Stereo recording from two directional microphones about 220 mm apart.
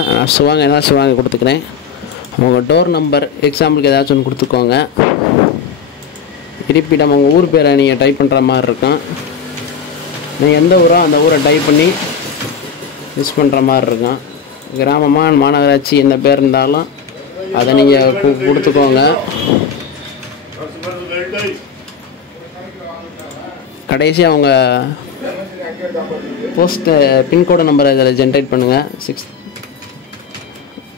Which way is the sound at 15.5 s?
50° left (ahead or behind).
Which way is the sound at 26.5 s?
40° left (ahead or behind).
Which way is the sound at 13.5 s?
45° left (ahead or behind).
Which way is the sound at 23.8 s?
50° left (ahead or behind).